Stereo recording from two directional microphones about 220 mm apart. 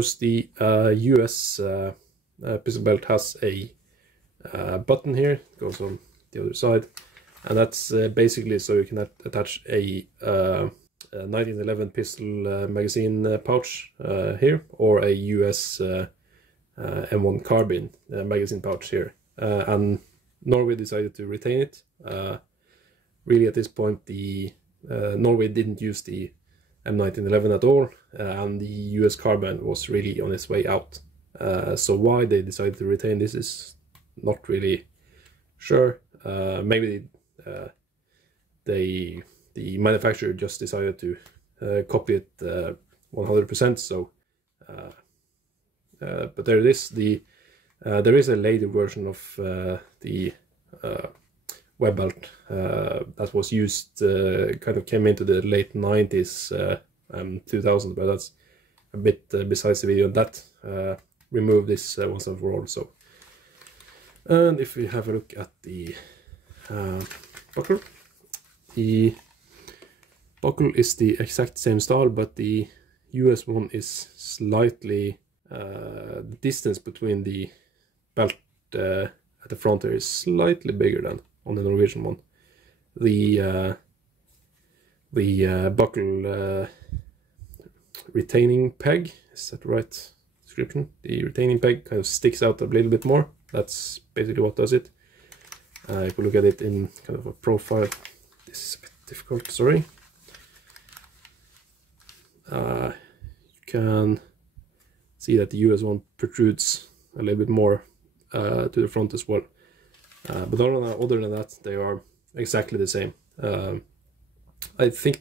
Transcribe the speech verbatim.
The uh, U S uh, uh, pistol belt has a uh, button here, it goes on the other side, and that's uh, basically so you can attach a, uh, a nineteen eleven pistol uh, magazine uh, pouch uh, here, or a U S uh, uh, M one carbine uh, magazine pouch here. Uh, and Norway decided to retain it. Uh, really, at this point, the uh, Norway didn't use the M nineteen eleven at all, uh, and the U S carbine was really on its way out. Uh, so why they decided to retain this is not really sure. Uh, maybe uh, they the manufacturer just decided to uh, copy it uh, one hundred percent. So, uh, uh, but there it is. The uh, there is a later version of uh, the uh, web belt uh, that was used, uh, kind of came into the late nineties uh, and two thousand, but that's a bit uh, besides the video. That uh, remove this uh, once and for all. So, and if we have a look at the uh, buckle, the buckle is the exact same style, but the U S one is slightly uh, the distance between the belt uh, at the front here is slightly bigger than on the Norwegian one. The uh, the uh, buckle uh, retaining peg, is that the right description? The retaining peg kind of sticks out a little bit more. That's basically what does it. Uh, if we look at it in kind of a profile, this is a bit difficult, sorry. Uh, you can see that the U S one protrudes a little bit more uh, to the front as well. Uh, but other than, that, other than that, they are exactly the same. Um, I think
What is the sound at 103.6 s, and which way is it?
Speech, 45° right (ahead or behind).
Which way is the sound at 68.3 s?
45° right (ahead or behind).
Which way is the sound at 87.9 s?
45° right (ahead or behind).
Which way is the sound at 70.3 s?
45° right (ahead or behind).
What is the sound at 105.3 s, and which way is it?
Speech, 45° right (ahead or behind).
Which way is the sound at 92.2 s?
45° right (ahead or behind).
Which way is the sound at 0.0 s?
40° right (ahead or behind).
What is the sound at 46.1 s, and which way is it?
Speech, 45° right (ahead or behind).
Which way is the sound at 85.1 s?
45° right (ahead or behind).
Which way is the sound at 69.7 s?
45° right (ahead or behind).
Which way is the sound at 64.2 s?
45° right (ahead or behind).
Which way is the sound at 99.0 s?
45° right (ahead or behind).